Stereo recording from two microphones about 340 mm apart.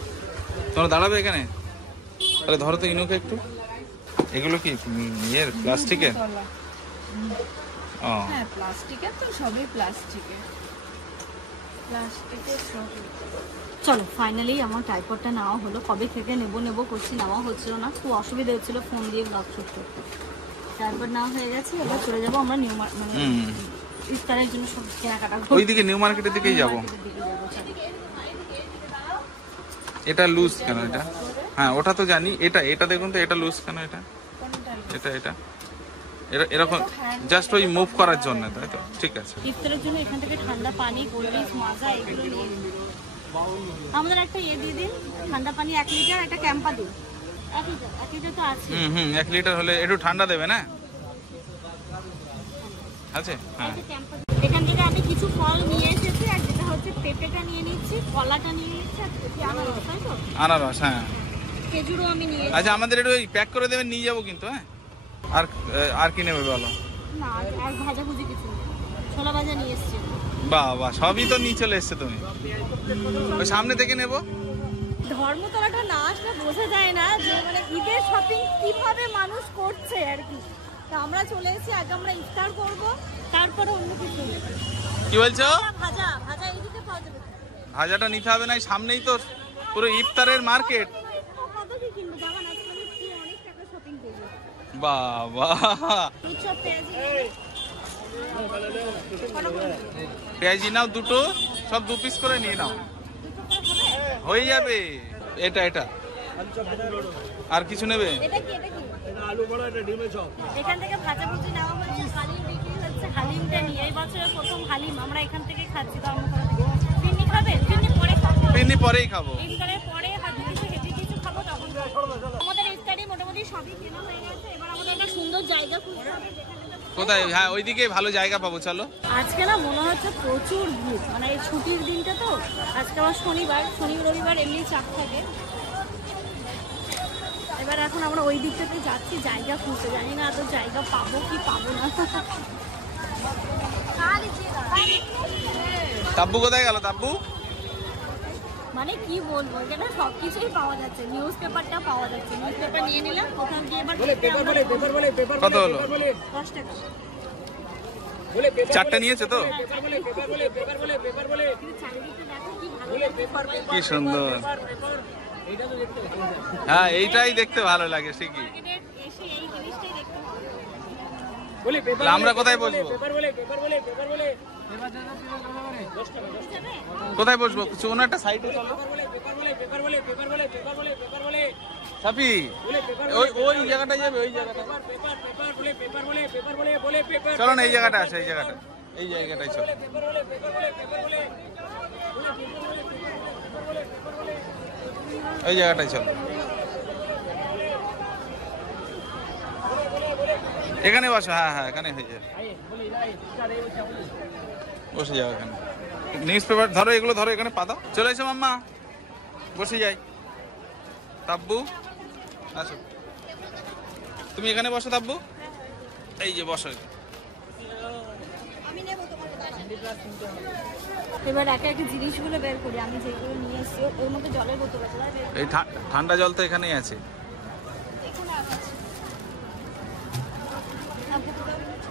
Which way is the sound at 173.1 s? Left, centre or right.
Left.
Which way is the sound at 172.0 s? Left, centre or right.
Centre.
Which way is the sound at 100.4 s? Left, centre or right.
Centre.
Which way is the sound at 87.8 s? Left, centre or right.
Centre.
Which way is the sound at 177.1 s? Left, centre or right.
Centre.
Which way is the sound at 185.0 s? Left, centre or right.
Centre.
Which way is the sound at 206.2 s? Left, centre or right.
Centre.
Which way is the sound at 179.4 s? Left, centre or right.
Centre.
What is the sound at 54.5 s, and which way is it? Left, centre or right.
Vehicle, centre.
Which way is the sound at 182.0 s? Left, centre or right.
Centre.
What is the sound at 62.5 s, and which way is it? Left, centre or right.
Speech, centre.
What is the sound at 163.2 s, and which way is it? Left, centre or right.
Speech, centre.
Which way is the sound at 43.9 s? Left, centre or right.
Centre.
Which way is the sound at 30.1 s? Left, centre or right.
Centre.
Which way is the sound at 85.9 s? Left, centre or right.
Centre.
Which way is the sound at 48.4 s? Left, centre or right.
Centre.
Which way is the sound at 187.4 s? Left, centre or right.
Centre.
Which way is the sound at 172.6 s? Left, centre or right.
Centre.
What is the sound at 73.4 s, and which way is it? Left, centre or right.
Speech, centre.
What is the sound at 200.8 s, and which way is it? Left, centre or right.
A man's voice, centre.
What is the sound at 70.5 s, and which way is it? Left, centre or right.
Speech, centre.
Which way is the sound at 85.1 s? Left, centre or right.
Centre.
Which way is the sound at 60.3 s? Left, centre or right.
Centre.